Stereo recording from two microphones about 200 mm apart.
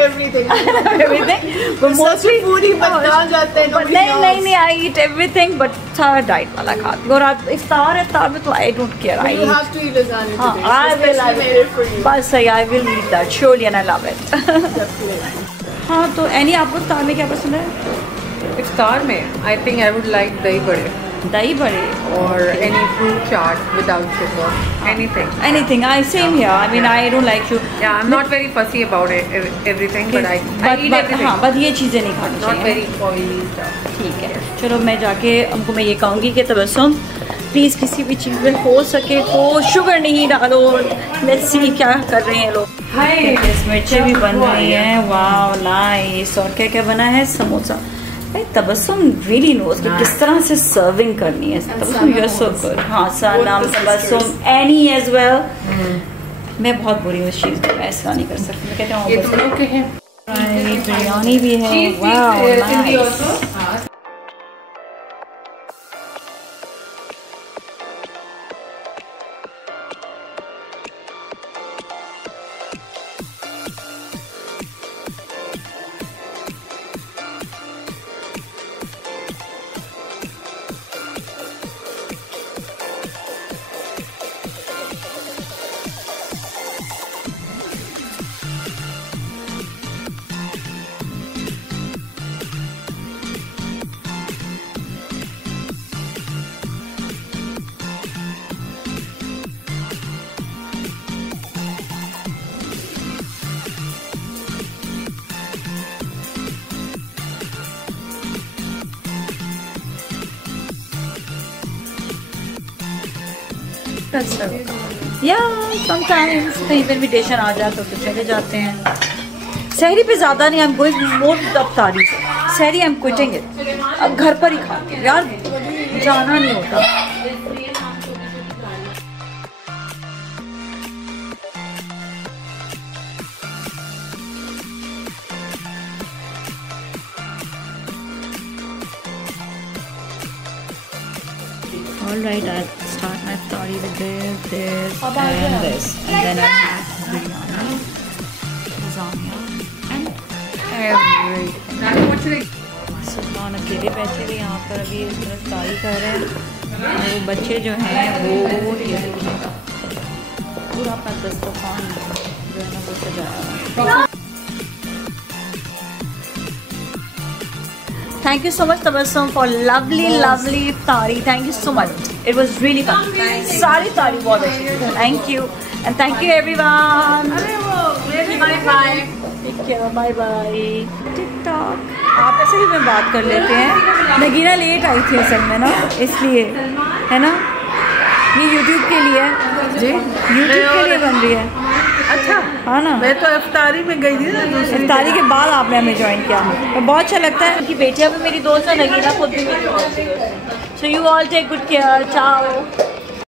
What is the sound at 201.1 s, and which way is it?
A woman's voice, 5° left (ahead or behind).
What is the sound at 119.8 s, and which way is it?
A child's voice, 5° left (ahead or behind).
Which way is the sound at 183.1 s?
5° left (ahead or behind).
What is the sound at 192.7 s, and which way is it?
A woman's voice, 10° left (ahead or behind).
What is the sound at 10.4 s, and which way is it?
A woman's voice, 5° left (ahead or behind).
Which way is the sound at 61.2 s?
Centre (ahead or behind).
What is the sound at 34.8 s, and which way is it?
A woman's voice, 5° right (ahead or behind).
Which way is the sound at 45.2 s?
5° left (ahead or behind).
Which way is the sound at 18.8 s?
5° left (ahead or behind).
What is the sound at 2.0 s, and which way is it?
A woman's voice, 15° left (ahead or behind).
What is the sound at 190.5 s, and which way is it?
A woman's voice, 5° left (ahead or behind).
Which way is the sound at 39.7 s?
Centre (ahead or behind).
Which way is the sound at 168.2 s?
Centre (ahead or behind).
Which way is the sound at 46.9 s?
15° left (ahead or behind).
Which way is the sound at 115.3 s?
Centre (ahead or behind).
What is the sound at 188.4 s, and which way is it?
A woman's voice, 10° left (ahead or behind).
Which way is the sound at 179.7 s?
20° right (ahead or behind).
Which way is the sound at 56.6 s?
Centre (ahead or behind).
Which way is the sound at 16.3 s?
Centre (ahead or behind).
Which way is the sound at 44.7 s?
5° right (ahead or behind).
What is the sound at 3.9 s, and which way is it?
A woman's voice, centre (ahead or behind).